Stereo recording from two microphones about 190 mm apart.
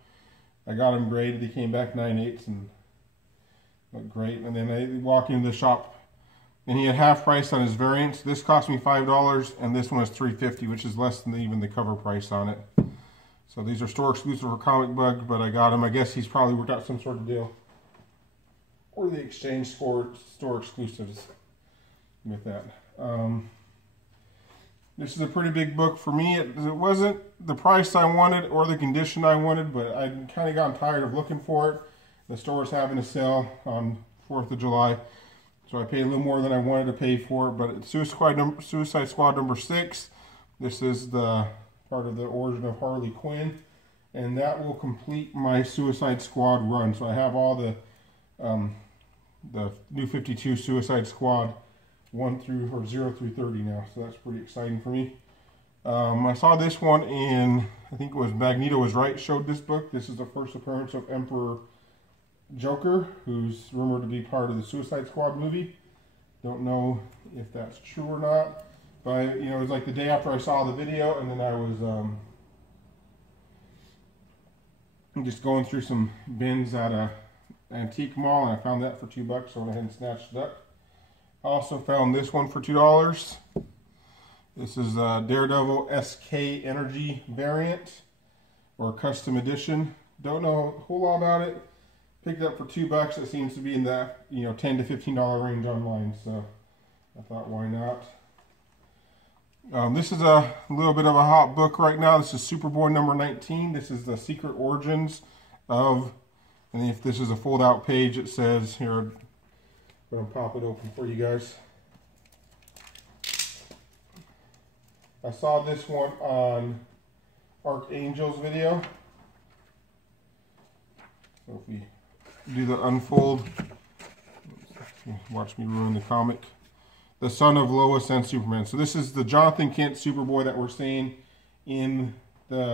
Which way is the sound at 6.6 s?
30° left (ahead or behind).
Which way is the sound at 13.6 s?
30° left (ahead or behind).